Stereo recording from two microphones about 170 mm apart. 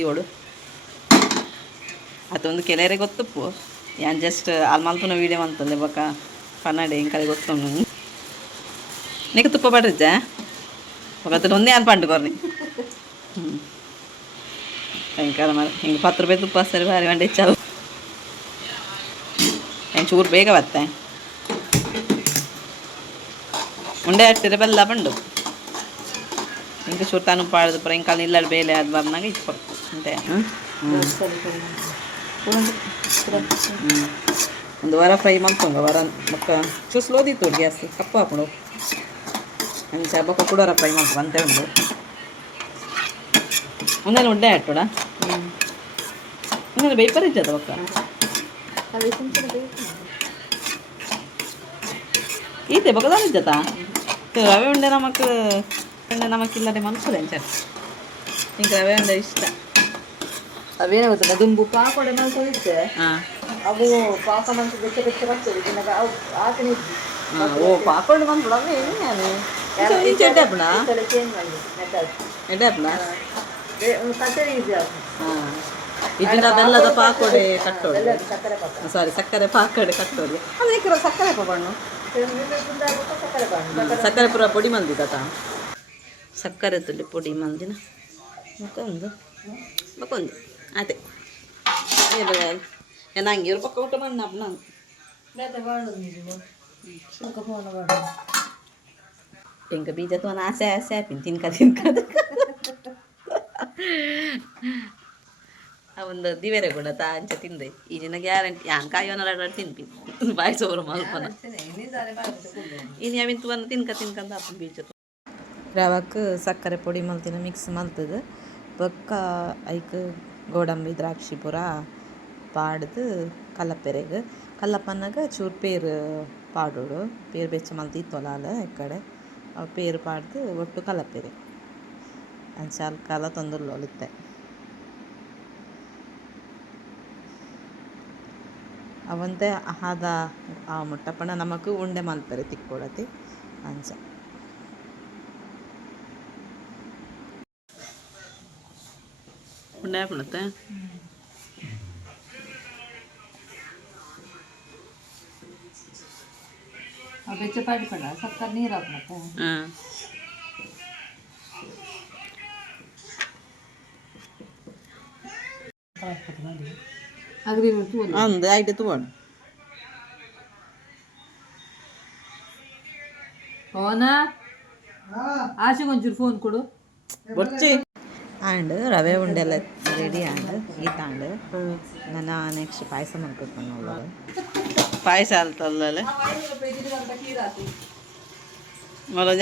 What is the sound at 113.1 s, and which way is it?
Speech, centre (ahead or behind).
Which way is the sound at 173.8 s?
20° left (ahead or behind).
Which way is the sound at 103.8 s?
Centre (ahead or behind).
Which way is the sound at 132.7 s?
15° right (ahead or behind).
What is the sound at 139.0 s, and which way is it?
Speech, 15° right (ahead or behind).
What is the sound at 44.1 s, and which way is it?
Speech, 5° left (ahead or behind).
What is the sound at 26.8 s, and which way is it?
Speech, 10° left (ahead or behind).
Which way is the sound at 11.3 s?
5° left (ahead or behind).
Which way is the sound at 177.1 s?
20° right (ahead or behind).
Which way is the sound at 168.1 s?
20° right (ahead or behind).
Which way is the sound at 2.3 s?
5° left (ahead or behind).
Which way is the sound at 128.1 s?
20° right (ahead or behind).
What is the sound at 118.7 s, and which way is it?
A woman's voice, 15° right (ahead or behind).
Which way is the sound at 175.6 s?
10° left (ahead or behind).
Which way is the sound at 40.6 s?
15° right (ahead or behind).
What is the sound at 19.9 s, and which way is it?
Speech, 5° left (ahead or behind).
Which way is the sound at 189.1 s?
10° left (ahead or behind).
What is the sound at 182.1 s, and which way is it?
Speech, 20° right (ahead or behind).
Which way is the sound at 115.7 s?
25° right (ahead or behind).